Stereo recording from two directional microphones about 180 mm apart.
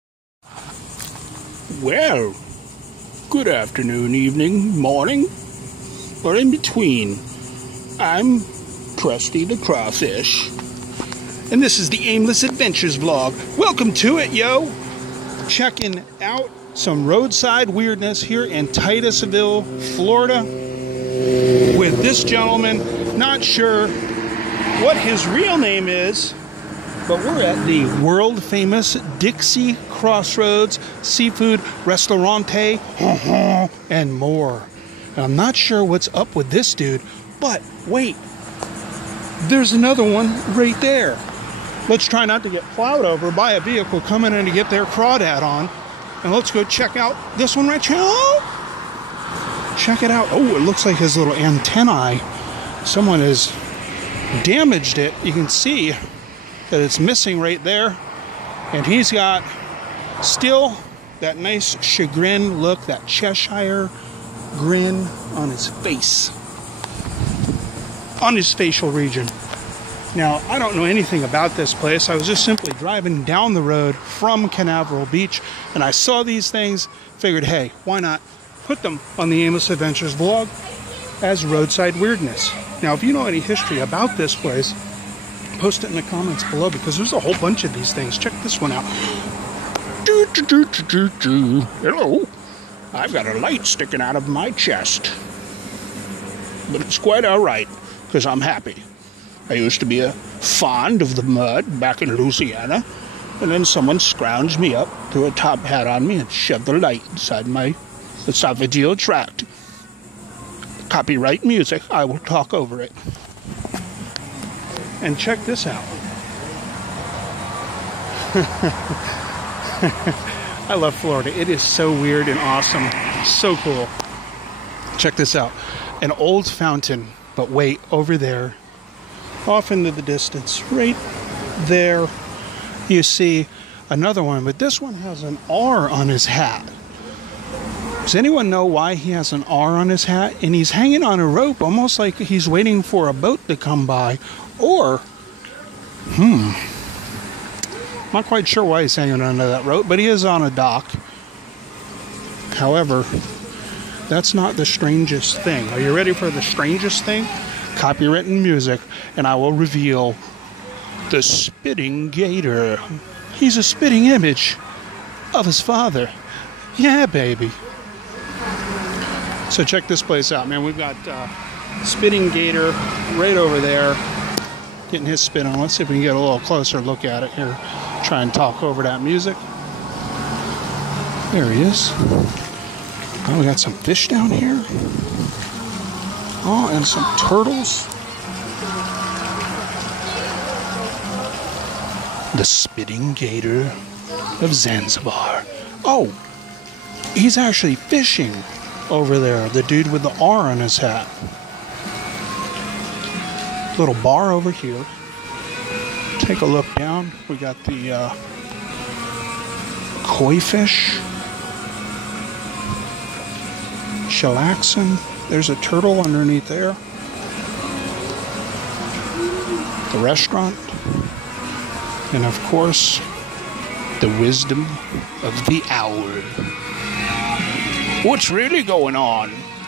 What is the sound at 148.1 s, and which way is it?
Speech, 50° right (ahead or behind).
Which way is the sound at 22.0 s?
50° right (ahead or behind).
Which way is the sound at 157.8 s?
45° right (ahead or behind).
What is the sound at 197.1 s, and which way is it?
Speech, 40° right (ahead or behind).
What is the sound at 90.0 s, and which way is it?
Speech, 45° right (ahead or behind).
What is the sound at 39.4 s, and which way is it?
Speech, 10° right (ahead or behind).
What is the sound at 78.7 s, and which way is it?
Speech, 5° left (ahead or behind).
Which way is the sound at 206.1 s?
50° right (ahead or behind).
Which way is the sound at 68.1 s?
5° left (ahead or behind).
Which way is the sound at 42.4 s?
30° right (ahead or behind).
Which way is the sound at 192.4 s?
45° right (ahead or behind).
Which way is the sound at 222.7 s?
45° right (ahead or behind).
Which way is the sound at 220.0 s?
50° right (ahead or behind).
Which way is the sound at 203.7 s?
40° right (ahead or behind).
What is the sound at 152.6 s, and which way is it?
Speech, 45° right (ahead or behind).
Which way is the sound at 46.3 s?
45° right (ahead or behind).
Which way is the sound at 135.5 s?
30° right (ahead or behind).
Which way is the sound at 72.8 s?
45° right (ahead or behind).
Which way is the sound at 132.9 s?
50° right (ahead or behind).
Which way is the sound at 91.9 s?
45° right (ahead or behind).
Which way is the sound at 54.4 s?
45° right (ahead or behind).